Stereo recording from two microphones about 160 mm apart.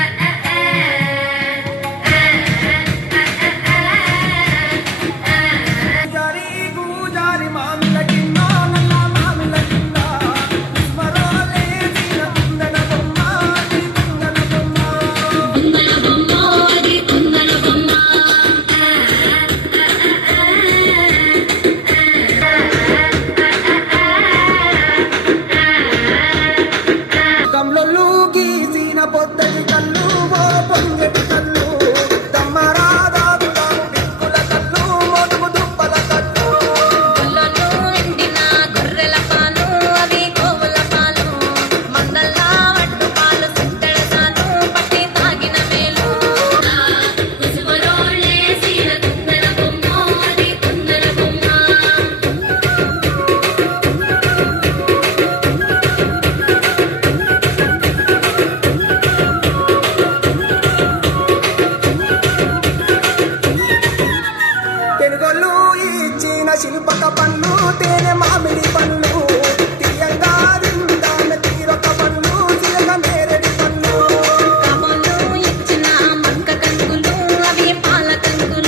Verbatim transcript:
శిల్పక పన్ను తేనె మామిడి పన్ను తీయంగా దిందామె తీరొక పన్ను తిరగ నేరేడి పన్ను కమలు ఇచ్చిన మక్క కంకులు అవి పాల కంకులు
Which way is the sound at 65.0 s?
25° right (ahead or behind).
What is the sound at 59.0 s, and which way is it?
Music, 15° right (ahead or behind).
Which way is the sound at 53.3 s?
20° right (ahead or behind).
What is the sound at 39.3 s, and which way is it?
Music, 20° right (ahead or behind).